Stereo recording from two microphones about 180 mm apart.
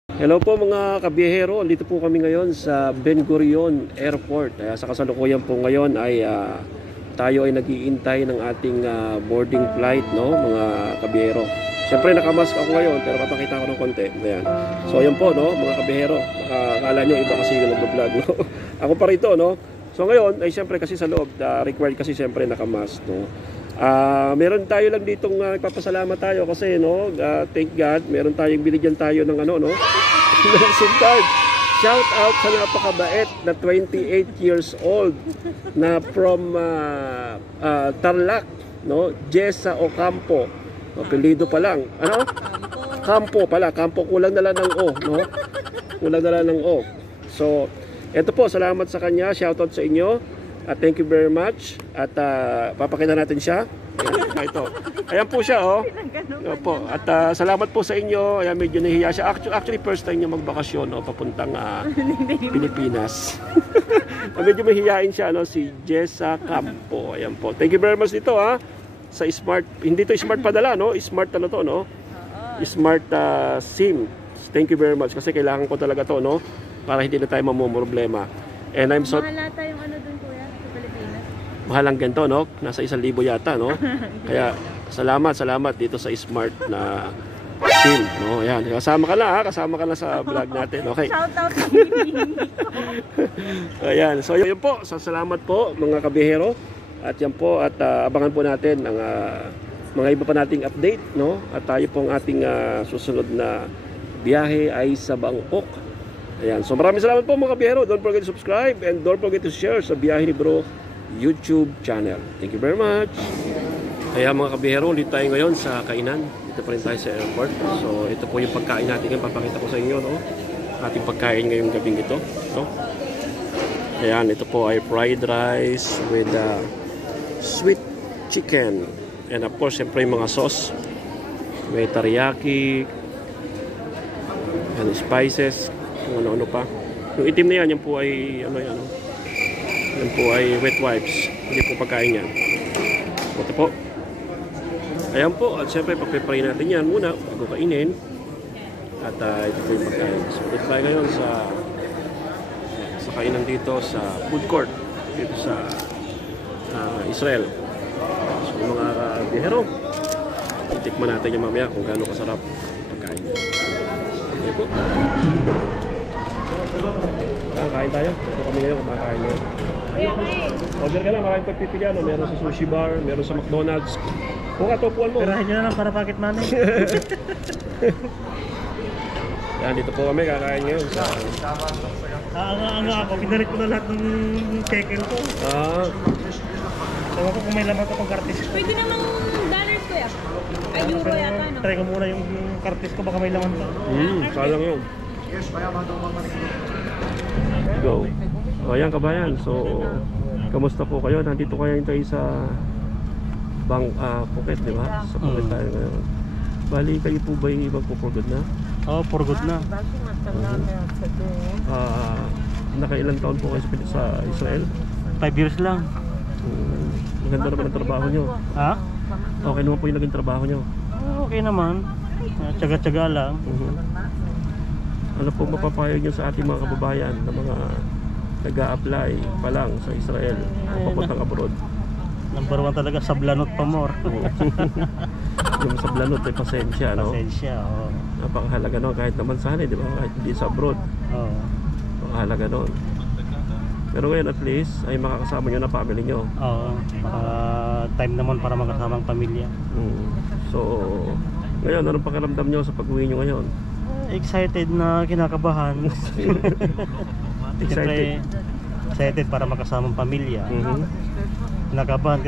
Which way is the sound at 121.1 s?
5° left (ahead or behind).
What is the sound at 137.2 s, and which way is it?
A man's voice, 5° right (ahead or behind).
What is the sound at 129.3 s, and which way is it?
Speech, 10° left (ahead or behind).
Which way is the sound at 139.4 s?
Centre (ahead or behind).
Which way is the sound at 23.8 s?
Centre (ahead or behind).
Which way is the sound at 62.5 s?
Centre (ahead or behind).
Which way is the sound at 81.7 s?
5° right (ahead or behind).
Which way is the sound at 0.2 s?
5° left (ahead or behind).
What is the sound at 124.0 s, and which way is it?
Speech, 5° left (ahead or behind).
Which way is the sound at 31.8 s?
Centre (ahead or behind).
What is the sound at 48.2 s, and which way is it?
Speech, centre (ahead or behind).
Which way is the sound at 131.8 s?
5° right (ahead or behind).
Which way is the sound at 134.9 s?
10° right (ahead or behind).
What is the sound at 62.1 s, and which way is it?
A man's voice, 10° right (ahead or behind).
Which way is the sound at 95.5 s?
Centre (ahead or behind).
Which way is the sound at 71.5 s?
10° right (ahead or behind).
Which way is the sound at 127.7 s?
20° left (ahead or behind).